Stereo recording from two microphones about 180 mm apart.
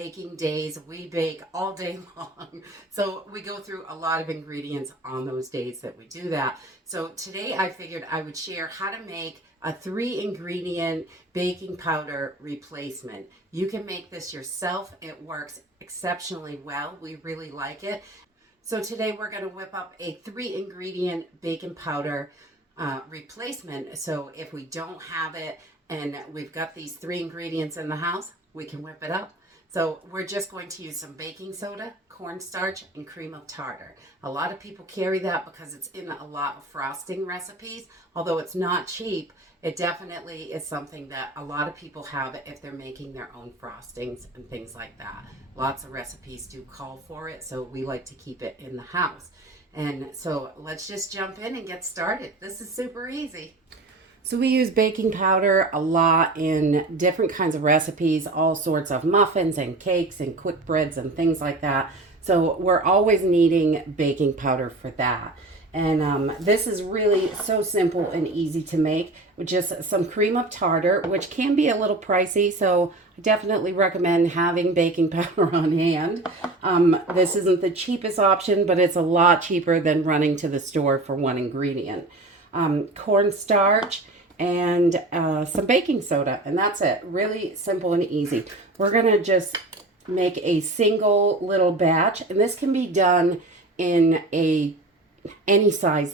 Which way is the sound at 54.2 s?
65° right (ahead or behind).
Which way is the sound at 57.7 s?
45° right (ahead or behind).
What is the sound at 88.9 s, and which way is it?
Speech, 40° right (ahead or behind).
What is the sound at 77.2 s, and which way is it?
Speech, 35° right (ahead or behind).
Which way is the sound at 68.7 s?
50° right (ahead or behind).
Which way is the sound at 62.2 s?
40° right (ahead or behind).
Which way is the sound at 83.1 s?
35° right (ahead or behind).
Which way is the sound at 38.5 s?
15° right (ahead or behind).